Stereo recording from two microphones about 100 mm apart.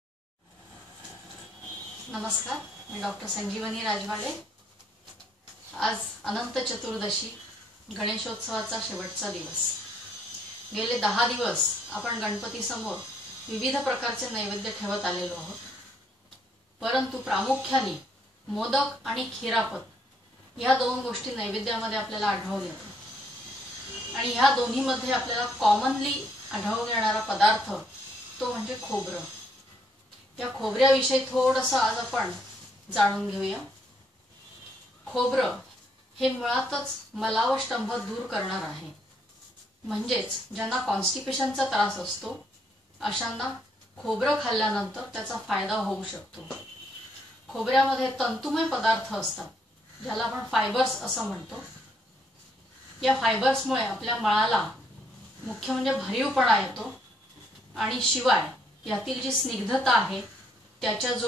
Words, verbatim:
नमस्कार, मी डॉक्टर संजीवनी राजवाडे। आज अनंत चतुर्दशी, गणेशोत्सवाचा शेवटचा दिवस। गेले दहा दिवस आपण गणपती समोर विविध प्रकारचे नैवेद्य ठेवत आलेलो आहोत, परंतु प्रामुख्याने मोदक आणि खिरापत या दोन गोष्टी नैवेद्यामध्ये आपल्याला आढळून येतात। आणि ह्या दोन्हीमध्ये आपल्याला कॉमनली आढळून येणारा पदार्थ तो म्हणजे खोबरं। या खोबऱ्याविषयी थोडंसं आज आपण जाणून घेऊया। खोबरं हे मुळातच मलावष्टंभ दूर करणार आहे, म्हणजेच ज्यांना कॉन्स्टिपेशनचा त्रास असतो अशांना खोबरं खाल्ल्यानंतर त्याचा फायदा होऊ शकतो। खोबऱ्यामध्ये तंतुमय पदार्थ असतात, ज्याला आपण फायबर्स असं म्हणतो। या फायबर्समुळे आपल्या मळाला मुख्य म्हणजे भरीवपणा येतो आणि शिवाय यातील जी स्निग्धता आहे त्याच्या जो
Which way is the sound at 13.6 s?
Centre (ahead or behind).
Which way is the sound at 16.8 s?
Centre (ahead or behind).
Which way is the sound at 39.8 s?
Centre (ahead or behind).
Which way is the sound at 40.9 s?
5° left (ahead or behind).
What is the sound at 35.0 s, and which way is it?
A woman's voice, centre (ahead or behind).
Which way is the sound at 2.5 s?
Centre (ahead or behind).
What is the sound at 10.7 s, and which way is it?
A woman's voice, 5° right (ahead or behind).